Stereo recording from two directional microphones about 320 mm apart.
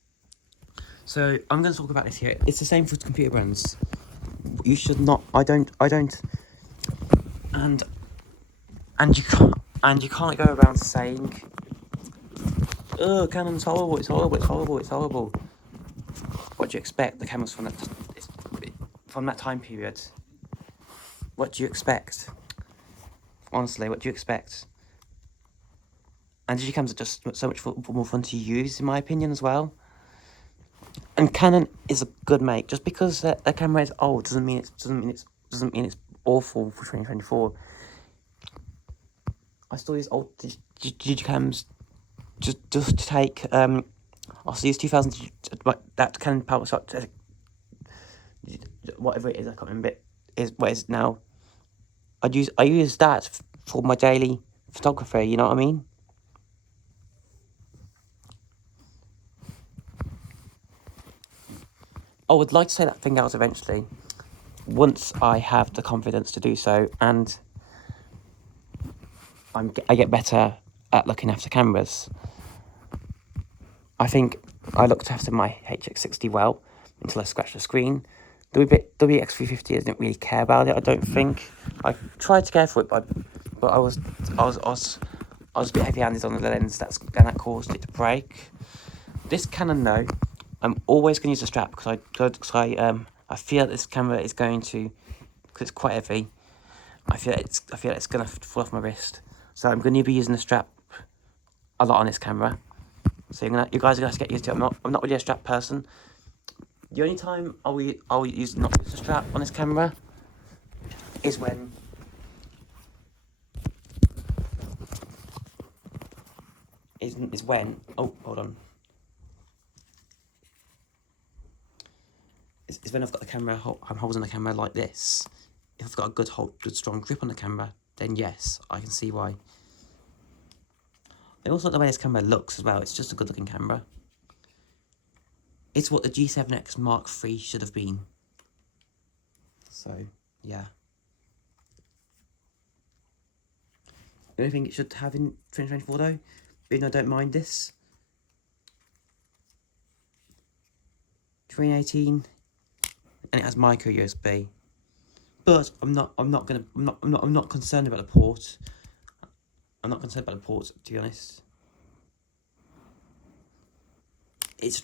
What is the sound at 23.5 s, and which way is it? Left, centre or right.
Speech, centre.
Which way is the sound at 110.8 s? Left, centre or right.
Centre.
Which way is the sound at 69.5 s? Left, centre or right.
Centre.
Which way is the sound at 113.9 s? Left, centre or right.
Centre.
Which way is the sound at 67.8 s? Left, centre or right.
Centre.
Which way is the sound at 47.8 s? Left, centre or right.
Centre.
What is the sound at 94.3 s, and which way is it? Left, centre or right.
Speech, centre.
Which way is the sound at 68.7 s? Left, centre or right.
Centre.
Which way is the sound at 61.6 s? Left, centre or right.
Centre.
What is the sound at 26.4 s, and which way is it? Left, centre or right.
Speech, centre.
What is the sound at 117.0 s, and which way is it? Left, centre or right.
Speech, centre.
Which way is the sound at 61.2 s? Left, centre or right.
Centre.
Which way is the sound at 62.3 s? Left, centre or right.
Centre.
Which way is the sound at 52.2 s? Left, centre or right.
Centre.